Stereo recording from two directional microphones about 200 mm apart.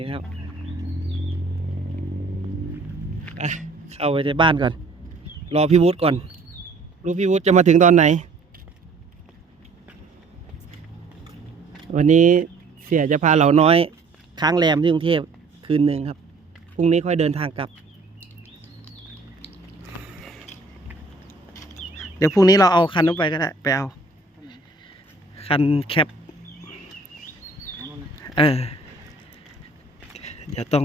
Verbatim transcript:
ครับอ่ะเข้าไปในบ้านก่อนรอพี่วุฒิก่อนรู้พี่วุฒิจะมาถึงตอนไหนวันนี้เสี่ยจะพาเหล่าน้อยค้างแรมที่กรุงเทพคืนหนึ่งครับพรุ่งนี้ค่อยเดินทางกลับเดี๋ยวพรุ่งนี้เราเอาคันนั้นไปก็ได้ไปเอาคันแคปเออเดี๋ยวต้อง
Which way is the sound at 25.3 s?
30° left (ahead or behind).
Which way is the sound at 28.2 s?
25° left (ahead or behind).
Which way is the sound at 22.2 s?
15° left (ahead or behind).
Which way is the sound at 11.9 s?
40° right (ahead or behind).